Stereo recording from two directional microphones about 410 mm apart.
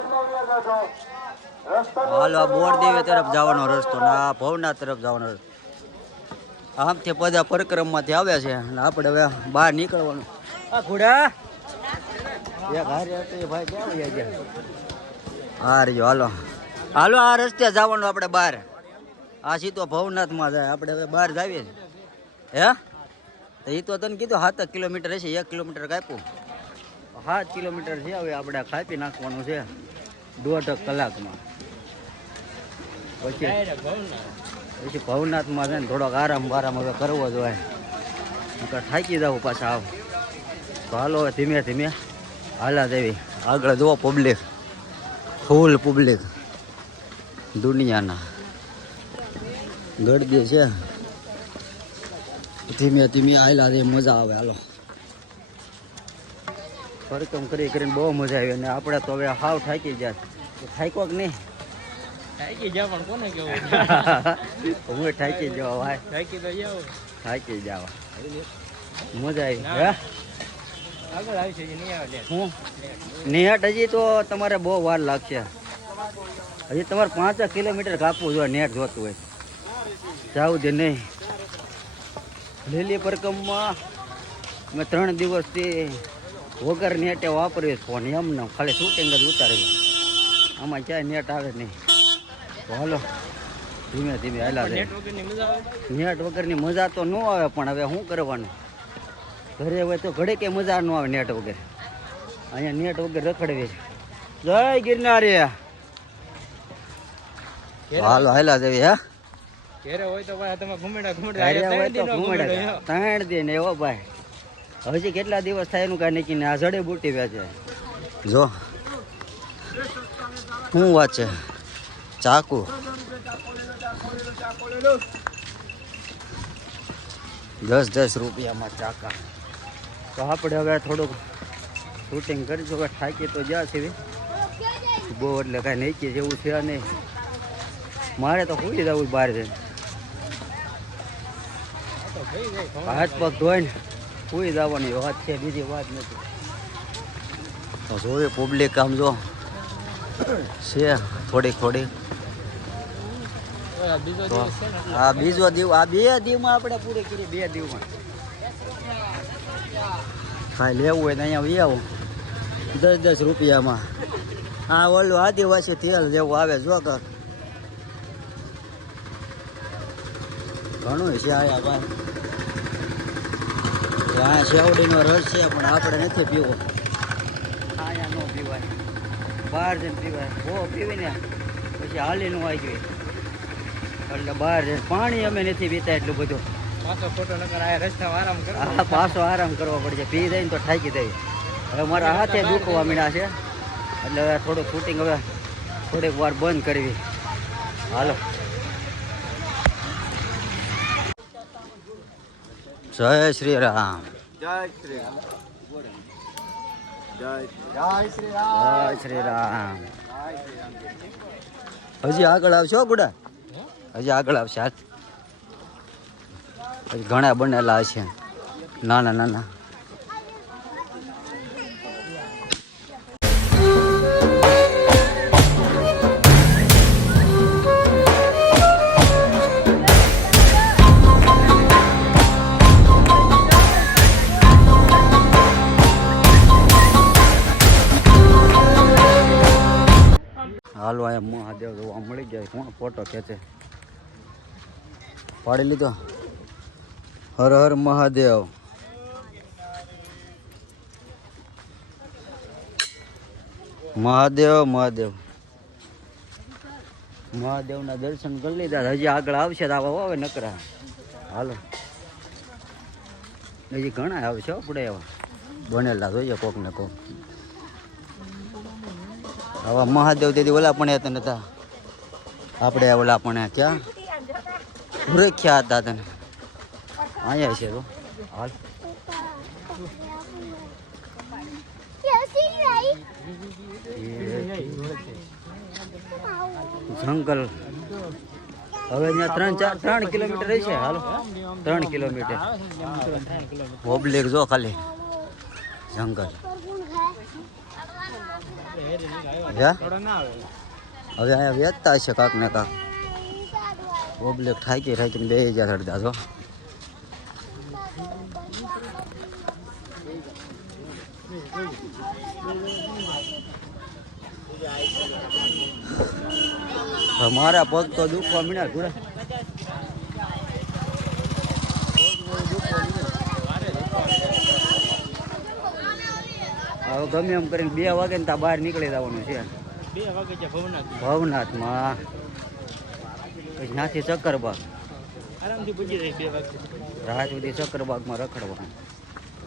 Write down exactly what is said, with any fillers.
હાલો બોરદેવી તરફ જવાનો રસ્તો ના ભવનાથ તરફ જવાનો રસ્તો આમથી બધા પરિક્રમામાંથી આવે છે અને આપણે હવે બહાર નીકળવાનું. આ ઘોડા એક હારે હતો ભાઈ ક્યાં વયા ગયા? હા રજો હાલો હાલો આ રસ્તે જવાનું આપણે બહાર. આ સીધો ભવનાથમાં જાય. આપણે હવે બહાર જાવીએ હે તો એ તો તને કીધું સાત કિલોમીટર હશે. એક કિલોમીટર કાપ્યું સાત કિલોમીટર છે. હવે આપણે કાપી નાખવાનું છે દોઢ કલાકમાં. પછી પછી ભવનાથમાં છે ને થોડોક આરામ બારામ હવે કરવો જોઈએ. થાકી જાવ પાછા આવ તો હાલો હવે ધીમે ધીમે હાલા દેવી. આગળ જુઓ પબ્લિક ફૂલ પબ્લિક દુનિયાના ગળદી છે. ધીમે ધીમે હાલા દે મજા આવે. હાલો પરિક્રમ કરી કરીને બહુ મજા આવી. અને આપણે તો હવે હાવ થાકી જાય. થાક્યો કે નહીં? થાકી જાવ પણ કોને કેવું? હું થાકી જાવ ભાઈ. થાકી તો જાવ થાકી જાવ મજા આવી. હે આગળ આવી છે નહીં આવે હું નેટ હજી તો તમારે બહુ વાર લાગશે. હજી તમારે પાંચ કિલોમીટર કાપવું જોઈએ નેટ જોતું હોય. જાવું દે નહીં. લીલી પરિક્રમામાં મેં ત્રણ દિવસથી વગર નેટે વાપરીએ ફોન એમને ખાલી શૂટિંગ જ ઉતાર્યું. આમાં ક્યાંય નેટ આવે નહીં. તો હાલો ધીમે ધીમે હાલા જાય. નેટ વગરની મજા તો ન આવે પણ હવે શું કરવાનું? ઘરે હોય તો ઘડે કે મજા ન આવે નેટ વગર. અહીંયા નેટ વગર રખડવી. જય ગિરનારી. હાલો હાલા જવી. હે ઘરે હોય તો ભાઈ તમે ઘુમેડા ઘુમેડા ત્રણ દિન એવો ભાઈ. હજી કેટલા દિવસ થાય એનું કાંઈ નક્કી નહીં. આ જડીબુટી વેચે જો શું વાત છે. ચાકુ દસ દસ રૂપિયામાં ચાકા. તો આપણે હવે થોડુંક શૂટિંગ કરીશું. હવે થાકી તો જ્યાં છે બહુ એટલે કાંઈ નક્કી જેવું છે નહીં. મારે તો ભૂલી જવું બહાર જઈને હાથ પગ ધોઈને સુઈ જવાની વાત છે. બીજી વાત નથી. તો જોવે પબ્લિક આમ જો છે થોડીક થોડીક. આ બીજો દીવ આ બે દીવમાં આપણે પૂરી કરી. બે દીવમાં કાંઈ લેવું હોય તો અહીંયા વી આવું દસ દસ રૂપિયામાં. આ ઓલું આદિવાસી તેલ જેવું આવે જો કાંક ઘણું છે આયા ભાઈ. આ શેવડીનો રસ છે પણ આપણે નથી પીવો. આયા ન પીવાય, બહાર જઈને પીવાય. બહુ પીવીને પછી હાલી નું આવી ગયું એટલે બહાર જઈને પાણી અમે નથી પીતા એટલું બધું. પાછો ખોટો નકર આ રસ્તામાં આરામ કરો. હા પાછો આરામ કરવો પડશે. પી જાય ને તો ઠાકી જાય. હવે મારા હાથે દુખવા મીડા છે એટલે હવે થોડું શૂટિંગ હવે થોડીક વાર બંધ કરવી. હાલો જય શ્રી રામ. જય શ્રી રામ. જય શ્રી રામ. જય શ્રી રામ. હજી આગળ આવશો બુડા, હજી આગળ આવશે. હજી ઘણા બનેલા છે નાના નાના. હાલો અહીંયા મહાદેવ જોવા મળી ગયા. કોણ ફોટો ખેંચે? પાડી લીધો. હર હર મહાદેવ. મહાદેવ મહાદેવ મહાદેવના દર્શન કરી લીધા. હજી આગળ આવશે તો આવા આવે નકરા. હાલો હજી ઘણા આવશે આપણે એવા બનેલા જોઈએ કોક ને કોક. હવે મહાદેવ તેથી ઓલા પણ હતા નતા આપણે ઓલા પણ ક્યાં સુરખ્યા હતા તને અહીંયા છે તો. હાલ જંગલ હવે ત્યાં ત્રણ ચાર ત્રણ કિલોમીટર રહેશે. હાલો ત્રણ કિલોમીટર પબ્લિક જો ખાલી જંગલ. હવે અહીંયા વેચતા હશે કાંક ને કાંક. પબ્લિક ઠાકી ઠાકીને બે હજાર અડધા છો. મારા પગ તો દુખવા મીડા પૂરા. હવે ગમે એમ કરીને બે વાગે ને ત્યાં બહાર નીકળી જવાનું છે. ભવનાથમાં પછી ત્યાંથી ચક્કરબાગ રાત સુધી ચક્કરબાગમાં રખડવાનું.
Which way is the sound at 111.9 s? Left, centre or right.
Centre.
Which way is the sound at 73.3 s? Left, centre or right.
Centre.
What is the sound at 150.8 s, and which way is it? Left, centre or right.
Speech, centre.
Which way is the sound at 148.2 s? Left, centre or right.
Centre.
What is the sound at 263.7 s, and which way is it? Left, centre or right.
Speech, centre.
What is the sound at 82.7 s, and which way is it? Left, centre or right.
Speech, centre.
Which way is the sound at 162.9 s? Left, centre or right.
Centre.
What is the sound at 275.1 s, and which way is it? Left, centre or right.
Speech, centre.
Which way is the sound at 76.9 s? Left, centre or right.
Centre.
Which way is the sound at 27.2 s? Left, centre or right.
Centre.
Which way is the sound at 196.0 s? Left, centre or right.
Centre.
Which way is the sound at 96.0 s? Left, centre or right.
Centre.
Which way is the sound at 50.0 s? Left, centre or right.
Left.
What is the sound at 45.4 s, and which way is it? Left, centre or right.
Speech, centre.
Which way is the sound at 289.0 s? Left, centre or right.
Centre.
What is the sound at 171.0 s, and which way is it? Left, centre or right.
Speech, centre.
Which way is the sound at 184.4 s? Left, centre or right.
Centre.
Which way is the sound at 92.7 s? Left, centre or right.
Centre.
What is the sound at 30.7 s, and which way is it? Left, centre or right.
Speech, centre.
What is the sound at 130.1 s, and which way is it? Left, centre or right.
Speech, centre.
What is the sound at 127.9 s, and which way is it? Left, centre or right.
Speech, centre.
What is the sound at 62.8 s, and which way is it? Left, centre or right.
Speech, centre.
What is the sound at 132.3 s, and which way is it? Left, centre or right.
Speech, centre.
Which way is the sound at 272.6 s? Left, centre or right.
Centre.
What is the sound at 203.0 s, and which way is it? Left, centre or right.
Speech, centre.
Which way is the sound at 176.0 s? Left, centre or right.
Centre.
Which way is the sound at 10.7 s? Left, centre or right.
Centre.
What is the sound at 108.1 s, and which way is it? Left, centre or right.
Speech, centre.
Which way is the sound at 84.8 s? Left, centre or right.
Centre.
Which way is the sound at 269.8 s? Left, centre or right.
Centre.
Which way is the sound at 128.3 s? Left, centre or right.
Centre.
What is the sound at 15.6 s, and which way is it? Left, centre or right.
A man's voice, centre.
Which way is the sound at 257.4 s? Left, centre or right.
Centre.